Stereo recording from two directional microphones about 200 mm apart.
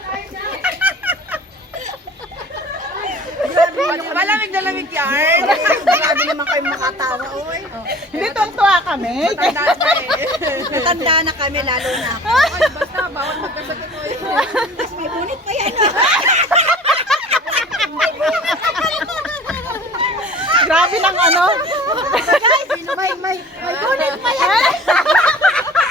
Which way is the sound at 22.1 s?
5° right (ahead or behind).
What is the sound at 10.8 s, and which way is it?
A woman's voice, 25° right (ahead or behind).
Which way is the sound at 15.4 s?
35° right (ahead or behind).